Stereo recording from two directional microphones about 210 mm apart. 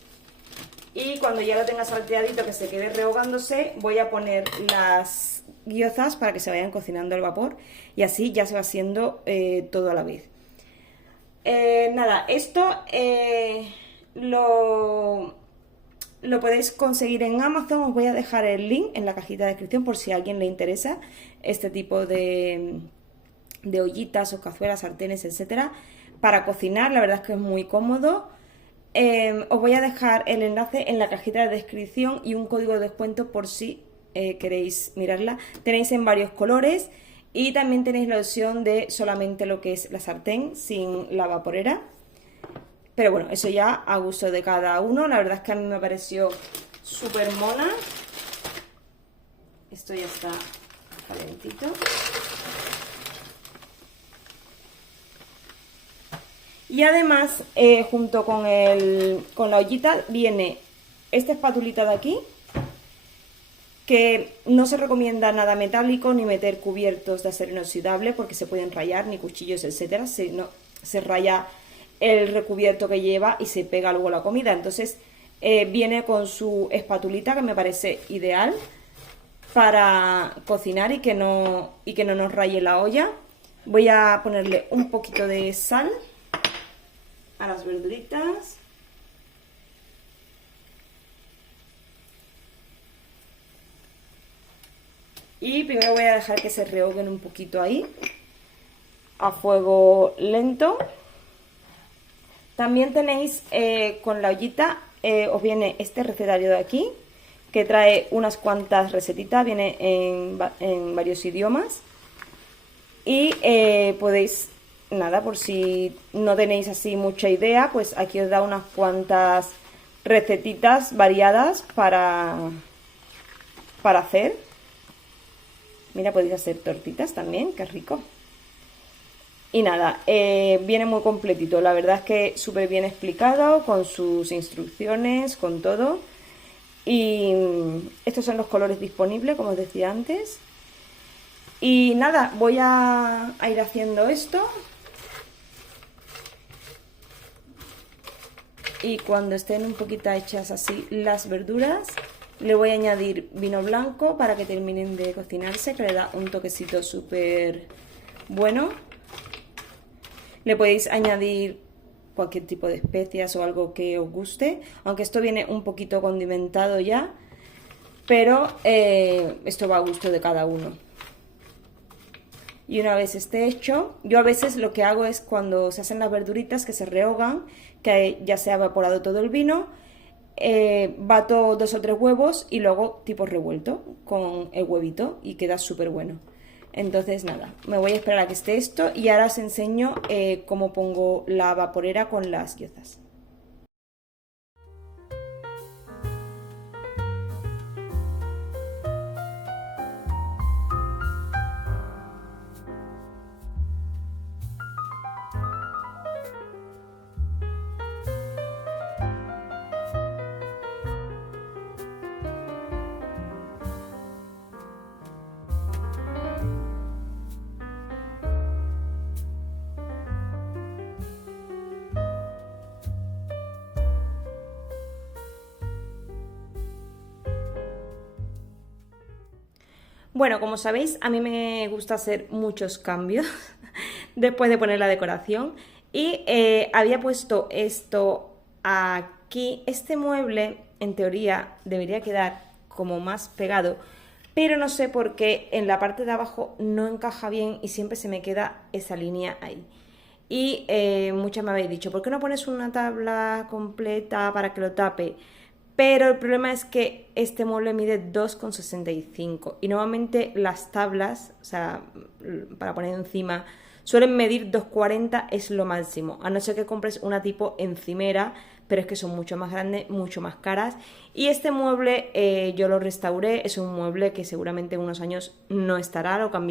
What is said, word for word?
Y cuando ya lo tenga salteadito, que se quede rehogándose, voy a poner las gyozas para que se vayan cocinando al vapor y así ya se va haciendo eh, todo a la vez. Eh, nada, esto eh, lo, lo podéis conseguir en Amazon. Os voy a dejar el link en la cajita de descripción por si a alguien le interesa este tipo de, de ollitas o cazuelas, sartenes, etcétera, para cocinar. La verdad es que es muy cómodo. Eh, os voy a dejar el enlace en la cajita de descripción y un código de descuento por si eh, queréis mirarla. Tenéis en varios colores y también tenéis la opción de solamente lo que es la sartén sin la vaporera. Pero bueno, eso ya a gusto de cada uno. La verdad es que a mí me pareció súper mona. Esto ya está calentito. Y además, eh, junto con, el, con la ollita, viene esta espatulita de aquí, que no se recomienda nada metálico ni meter cubiertos de acero inoxidable porque se pueden rayar, ni cuchillos, etcétera. Se, no, se raya el recubierto que lleva y se pega luego la comida. Entonces, eh, viene con su espatulita, que me parece ideal para cocinar y que no, y que no nos raye la olla. Voy a ponerle un poquito de sal a las verduritas. Y primero voy a dejar que se rehoguen un poquito ahí, a fuego lento. También tenéis eh, con la ollita, eh, os viene este recetario de aquí, que trae unas cuantas recetitas, viene en, en varios idiomas. Y eh, podéis... Nada, por si no tenéis así mucha idea, pues aquí os da unas cuantas recetitas variadas para, para hacer. Mira, podéis hacer tortitas también, qué rico. Y nada, eh, viene muy completito, la verdad es que súper bien explicado, con sus instrucciones, con todo. Y estos son los colores disponibles, como os decía antes. Y nada, voy a, a ir haciendo esto. Y cuando estén un poquito hechas así las verduras, le voy a añadir vino blanco para que terminen de cocinarse, que le da un toquecito súper bueno. Le podéis añadir cualquier tipo de especias o algo que os guste, aunque esto viene un poquito condimentado ya, pero eh, esto va a gusto de cada uno. Y una vez esté hecho, yo a veces lo que hago es cuando se hacen las verduritas que se rehogan, que ya se ha evaporado todo el vino, eh, bato dos o tres huevos y luego tipo revuelto con el huevito y queda súper bueno. Entonces nada, me voy a esperar a que esté esto y ahora os enseño eh, cómo pongo la vaporera con las gyozas. Bueno, como sabéis, a mí me gusta hacer muchos cambios después de poner la decoración y eh, había puesto esto aquí. Este mueble, en teoría, debería quedar como más pegado, pero no sé por qué en la parte de abajo no encaja bien y siempre se me queda esa línea ahí. Y eh, muchas me habéis dicho, ¿por qué no pones una tabla completa para que lo tape? Pero el problema es que este mueble mide dos coma sesenta y cinco y normalmente las tablas, o sea, para poner encima, suelen medir dos coma cuarenta, es lo máximo. A no ser que compres una tipo encimera, pero es que son mucho más grandes, mucho más caras. Y este mueble eh, yo lo restauré, es un mueble que seguramente en unos años no estará, lo cambié.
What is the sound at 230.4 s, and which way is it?
A woman's voice, centre (ahead or behind).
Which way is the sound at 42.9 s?
40° right (ahead or behind).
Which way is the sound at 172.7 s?
40° right (ahead or behind).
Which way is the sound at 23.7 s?
40° right (ahead or behind).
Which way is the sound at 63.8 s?
40° right (ahead or behind).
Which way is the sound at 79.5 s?
40° right (ahead or behind).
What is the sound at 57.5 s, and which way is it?
Speech, 25° right (ahead or behind).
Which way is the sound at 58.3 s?
10° right (ahead or behind).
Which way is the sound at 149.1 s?
45° right (ahead or behind).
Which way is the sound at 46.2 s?
50° right (ahead or behind).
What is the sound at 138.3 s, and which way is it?
Speech, 5° right (ahead or behind).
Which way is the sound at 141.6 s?
Centre (ahead or behind).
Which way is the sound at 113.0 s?
10° right (ahead or behind).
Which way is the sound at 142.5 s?
20° right (ahead or behind).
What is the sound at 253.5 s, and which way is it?
Speech, centre (ahead or behind).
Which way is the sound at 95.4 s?
50° right (ahead or behind).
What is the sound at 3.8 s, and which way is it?
Speech, 50° right (ahead or behind).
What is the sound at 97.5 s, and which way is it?
Speech, 40° right (ahead or behind).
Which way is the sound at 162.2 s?
40° right (ahead or behind).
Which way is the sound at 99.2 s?
5° left (ahead or behind).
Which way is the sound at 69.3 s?
35° right (ahead or behind).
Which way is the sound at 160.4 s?
45° right (ahead or behind).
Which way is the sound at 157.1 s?
45° right (ahead or behind).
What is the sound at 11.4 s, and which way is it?
Speech, 45° right (ahead or behind).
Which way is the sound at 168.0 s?
45° right (ahead or behind).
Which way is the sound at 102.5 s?
15° left (ahead or behind).